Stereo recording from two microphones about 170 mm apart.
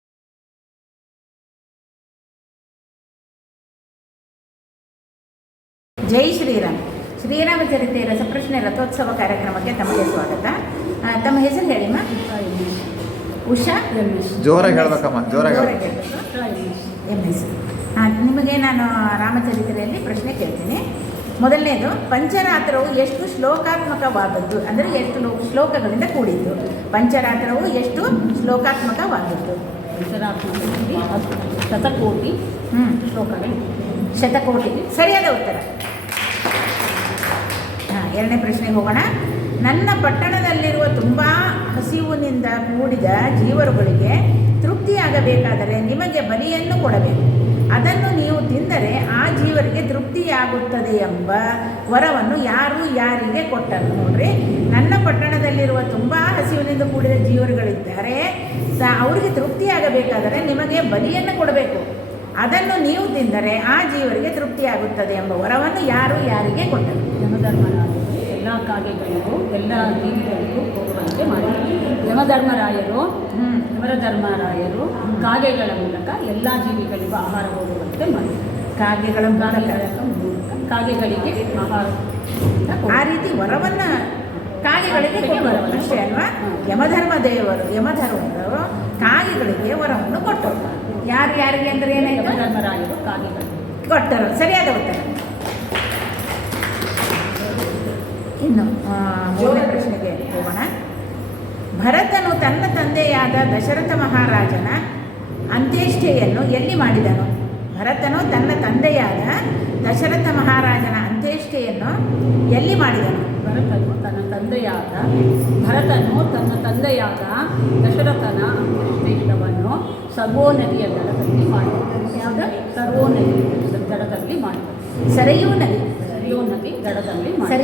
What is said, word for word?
ಜೈ ಶ್ರೀರಾಮ್. ಶ್ರೀರಾಮ ಚರಿತ್ರೆಯ ರಸಪ್ರಶ್ನೆ ರಥೋತ್ಸವ ಕಾರ್ಯಕ್ರಮಕ್ಕೆ ತಮಗೆ ಸ್ವಾಗತ. ತಮ್ಮ ಹೆಸರು ಹೇಳಿಮ್ಮ. ಉಷಾ ಜೋರಾಗಿ ಹೇಳ್ಬೇಕಮ್ಮ. ಜೋರಾಗಿ ಎಮ್ ಎಸ್. ಹಾಂ, ನಿಮಗೆ ನಾನು ರಾಮಚರಿತ್ರೆಯಲ್ಲಿ ಪ್ರಶ್ನೆ ಕೇಳ್ತೀನಿ. ಮೊದಲನೇದು, ಪಂಚರಾತ್ರವು ಎಷ್ಟು ಶ್ಲೋಕಾತ್ಮಕವಾದದ್ದು, ಅಂದರೆ ಎಷ್ಟು ಶ್ಲೋಕಗಳಿಂದ ಕೂಡಿದ್ದು? ಪಂಚರಾತ್ರವು ಎಷ್ಟು ಶ್ಲೋಕಾತ್ಮಕವಾದದ್ದು? ಪಂಚರಾತ್ರದಲ್ಲಿ ಶತಕೋಟಿ ಹ್ಞೂ ಶ್ಲೋಕಗಳು. ಶತಕೋಟಿ ಸರಿಯಾದ ಉತ್ತರ. ಹಾಂ, ಎರಡನೇ ಪ್ರಶ್ನೆಗೆ ಹೋಗೋಣ. ನನ್ನ ಪಟ್ಟಣದಲ್ಲಿರುವ ತುಂಬ ಹಸಿವಿನಿಂದ ಕೂಡಿದ ಜೀವರುಗಳಿಗೆ ತೃಪ್ತಿಯಾಗಬೇಕಾದರೆ ನಿಮಗೆ ಬಲಿಯನ್ನು ಕೊಡಬೇಕು. ಅದನ್ನು ನೀವು ತಿಂದರೆ ಆ ಜೀವರಿಗೆ ತೃಪ್ತಿಯಾಗುತ್ತದೆ ಎಂಬ ವರವನ್ನು ಯಾರು ಯಾರಿಗೆ ಕೊಟ್ಟರು? ನೋಡ್ರಿ, ನನ್ನ ಪಟ್ಟಣದಲ್ಲಿರುವ ತುಂಬ ಹಸಿವಿನಿಂದ ಕೂಡಿದ ಜೀವರುಗಳಿದ್ದಾರೆ, ಅವರಿಗೆ ತೃಪ್ತಿಯಾಗಬೇಕಾದರೆ ನಿಮಗೆ ಬಲಿಯನ್ನು ಕೊಡಬೇಕು. ಅದನ್ನು ನೀವು ತಿಂದರೆ ಆ ಜೀವರಿಗೆ ತೃಪ್ತಿಯಾಗುತ್ತದೆ ಎಂಬ ವರವನ್ನು ಯಾರು ಯಾರಿಗೆ ಕೊಟ್ಟರು? ಯಮಧರ್ಮರಾಯರು ಎಲ್ಲ ಕಾಗೆಗಳಿಗೂ ಎಲ್ಲ ಜೀವಿಗಳಿಗೂ ಹೋಗುವಂತೆ ಮಾಡಿ. ಯಮಧರ್ಮರಾಯರು ಯಮಧರ್ಮರಾಯರು ಕಾಗೆಗಳ ಮೂಲಕ ಎಲ್ಲ ಜೀವಿಗಳಿಗೂ ಆಹಾರ ಹೋಗುವಂತೆ ಮಾಡಿ. ಕಾಗೆಗಳ ಮೂಲಕ ಕಾಗೆಗಳಿಗೆ ಆಹಾರ, ಆ ರೀತಿ ವರವನ್ನು ಕಾಗೆಗಳಿಗೆ ಕೊಟ್ಟರು ಅಷ್ಟೇ ಅಲ್ವಾ? ಯಮಧರ್ಮ ದೇವರು ಯಮಧರ್ಮರು ಕಾಗೆಗಳಿಗೆ ವರವನ್ನು ಕೊಟ್ಟರು. ಯಾರು ಯಾರಿಗೆ ಅಂದರೆ ಏನಾಯಿತು? ಯಮಧರ್ಮರಾಯರು ಕಾಗೆಗಳಿಗೆ ಕೊಟ್ಟರು. ಸರಿಯಾದ ಉತ್ತರ. ಇನ್ನು ಮೂರನೇ ಪ್ರಶ್ನೆಗೆ ಹೋಗೋಣ. ಭರತನು ತನ್ನ ತಂದೆಯಾದ ದಶರಥ ಮಹಾರಾಜನ ಅಂತ್ಯೇಷ್ಟಿಯನ್ನು ಎಲ್ಲಿ ಮಾಡಿದನು? ಭರತನು ತನ್ನ ತಂದೆಯಾದ ದಶರಥ ಮಹಾರಾಜನ ಅಂತ್ಯೇಷ್ಟಿಯನ್ನು ಎಲ್ಲಿ ಮಾಡಿದನು? ಭರತನು ತನ್ನ ತಂದೆಯಾದ ಭರತನು ತನ್ನ ತಂದೆಯಾದ ದಶರಥನ ಅಂತ್ಯೇಷ್ಟವನ್ನು ಸರ್ವೋ ನದಿಯ ದಡದಲ್ಲಿ ಮಾಡಿದನು. ಯಾವುದು? ಸರ್ವೋ ನದಿ ದಡದಲ್ಲಿ ಮಾಡಿದನು. ಸರಿಯೂ ನದಿ ಸರಿಯೂ ನದಿ ದಡದಲ್ಲಿ ಮಾಡಿ.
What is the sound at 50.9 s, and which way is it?
A woman's voice, 15° left (ahead or behind).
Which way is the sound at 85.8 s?
15° left (ahead or behind).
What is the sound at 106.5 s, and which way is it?
A woman's voice, 15° left (ahead or behind).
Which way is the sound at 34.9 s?
15° left (ahead or behind).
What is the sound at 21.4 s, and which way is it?
A woman's voice, 15° left (ahead or behind).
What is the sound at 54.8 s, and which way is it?
A woman's voice, 15° left (ahead or behind).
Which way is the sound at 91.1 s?
15° left (ahead or behind).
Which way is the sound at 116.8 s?
20° right (ahead or behind).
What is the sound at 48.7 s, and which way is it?
A woman's voice, 15° left (ahead or behind).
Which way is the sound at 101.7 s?
15° left (ahead or behind).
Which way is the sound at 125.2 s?
15° left (ahead or behind).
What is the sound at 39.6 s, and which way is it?
A woman's voice, 15° left (ahead or behind).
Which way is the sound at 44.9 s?
15° left (ahead or behind).